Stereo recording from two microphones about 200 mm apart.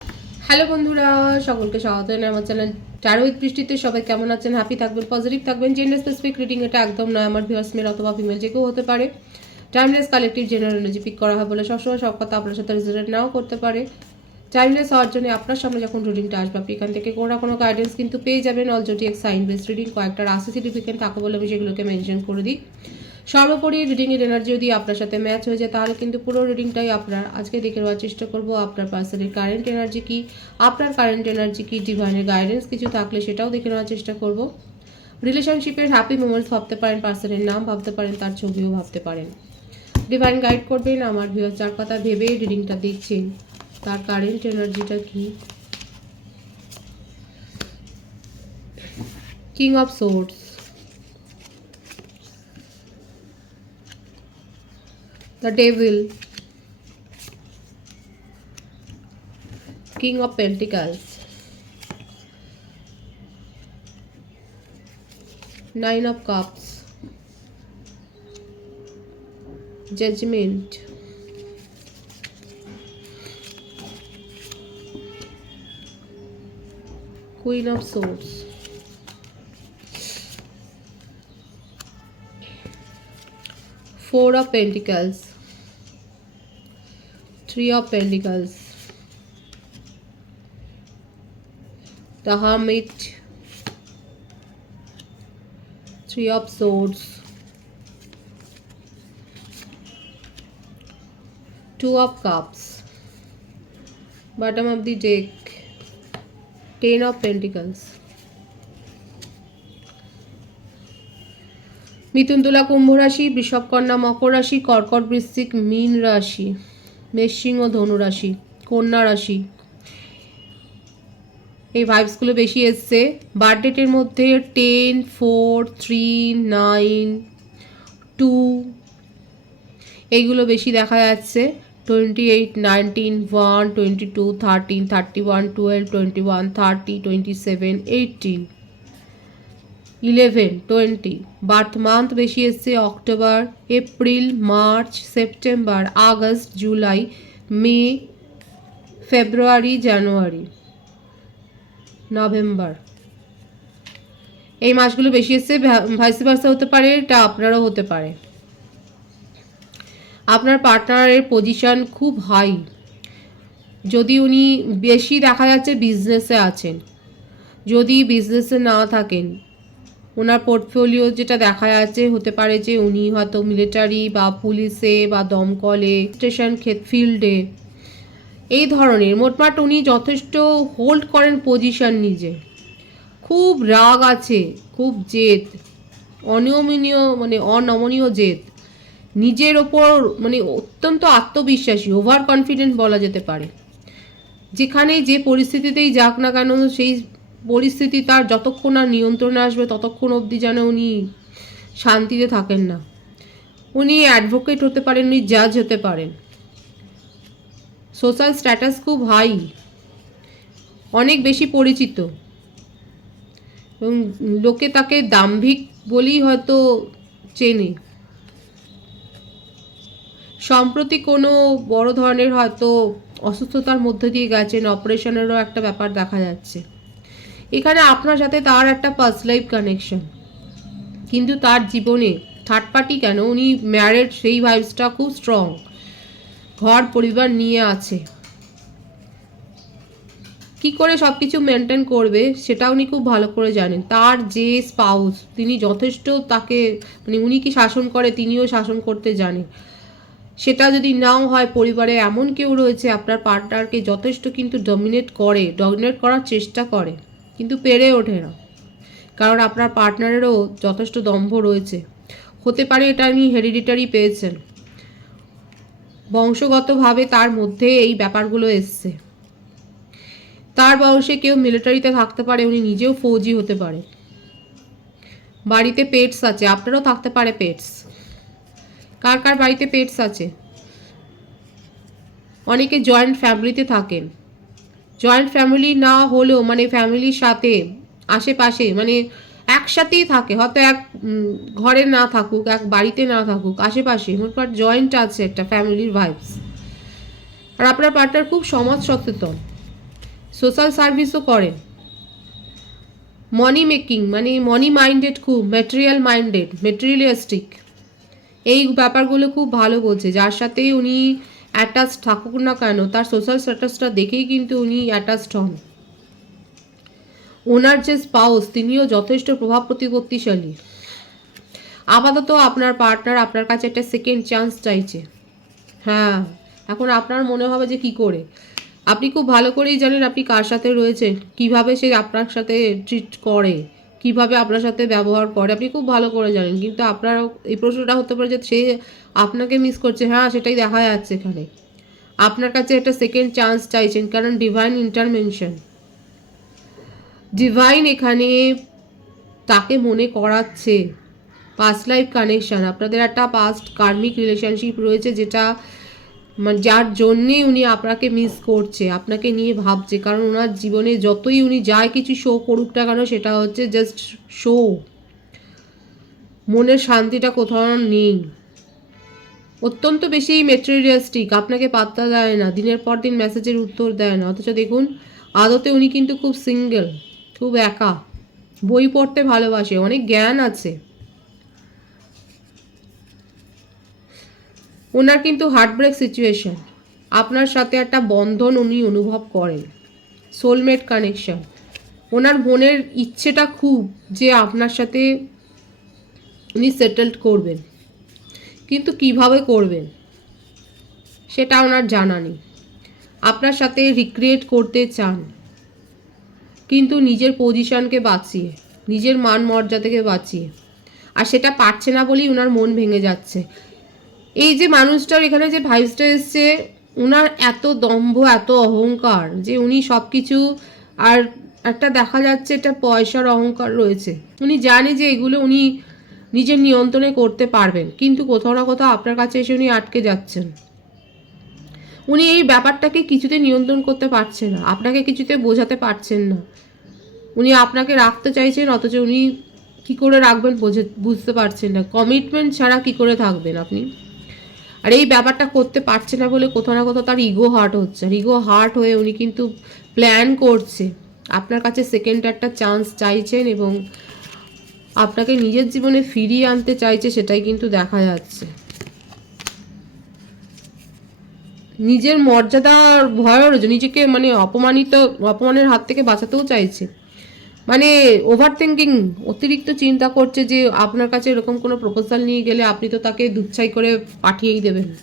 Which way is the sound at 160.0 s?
60° right (ahead or behind).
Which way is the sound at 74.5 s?
45° right (ahead or behind).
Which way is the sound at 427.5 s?
60° right (ahead or behind).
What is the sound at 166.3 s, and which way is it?
Speech, 60° right (ahead or behind).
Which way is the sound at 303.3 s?
55° right (ahead or behind).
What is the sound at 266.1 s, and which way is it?
Speech, 55° right (ahead or behind).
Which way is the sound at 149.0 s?
60° right (ahead or behind).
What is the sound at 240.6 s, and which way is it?
Speech, 55° right (ahead or behind).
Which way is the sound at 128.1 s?
60° right (ahead or behind).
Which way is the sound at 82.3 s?
50° right (ahead or behind).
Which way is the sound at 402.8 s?
55° right (ahead or behind).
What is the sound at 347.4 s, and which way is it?
Speech, 55° right (ahead or behind).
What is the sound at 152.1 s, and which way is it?
Speech, 60° right (ahead or behind).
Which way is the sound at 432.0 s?
60° right (ahead or behind).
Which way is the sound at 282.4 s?
55° right (ahead or behind).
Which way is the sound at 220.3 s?
60° right (ahead or behind).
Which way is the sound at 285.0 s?
55° right (ahead or behind).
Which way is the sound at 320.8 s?
50° right (ahead or behind).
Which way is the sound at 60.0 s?
50° right (ahead or behind).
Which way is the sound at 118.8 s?
60° right (ahead or behind).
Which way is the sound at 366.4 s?
55° right (ahead or behind).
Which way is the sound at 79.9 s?
50° right (ahead or behind).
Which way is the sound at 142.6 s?
60° right (ahead or behind).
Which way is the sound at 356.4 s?
55° right (ahead or behind).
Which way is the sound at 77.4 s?
55° right (ahead or behind).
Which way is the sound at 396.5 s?
55° right (ahead or behind).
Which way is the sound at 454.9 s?
60° right (ahead or behind).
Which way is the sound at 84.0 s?
55° right (ahead or behind).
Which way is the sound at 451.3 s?
55° right (ahead or behind).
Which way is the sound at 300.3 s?
55° right (ahead or behind).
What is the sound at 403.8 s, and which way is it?
A woman's voice, 55° right (ahead or behind).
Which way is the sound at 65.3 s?
50° right (ahead or behind).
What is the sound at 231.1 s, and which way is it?
Speech, 55° right (ahead or behind).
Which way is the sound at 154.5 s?
60° right (ahead or behind).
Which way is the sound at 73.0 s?
45° right (ahead or behind).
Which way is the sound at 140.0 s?
60° right (ahead or behind).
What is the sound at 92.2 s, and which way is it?
Chopping, 55° right (ahead or behind).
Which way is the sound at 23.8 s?
55° right (ahead or behind).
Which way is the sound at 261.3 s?
55° right (ahead or behind).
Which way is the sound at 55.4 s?
50° right (ahead or behind).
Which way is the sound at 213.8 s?
55° right (ahead or behind).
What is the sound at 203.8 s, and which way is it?
Speech, 55° right (ahead or behind).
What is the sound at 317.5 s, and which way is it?
Speech, 55° right (ahead or behind).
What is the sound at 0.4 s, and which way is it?
A woman's voice, 55° right (ahead or behind).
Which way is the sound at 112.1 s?
50° right (ahead or behind).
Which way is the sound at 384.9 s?
50° right (ahead or behind).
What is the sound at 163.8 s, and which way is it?
Speech, 60° right (ahead or behind).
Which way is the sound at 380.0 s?
55° right (ahead or behind).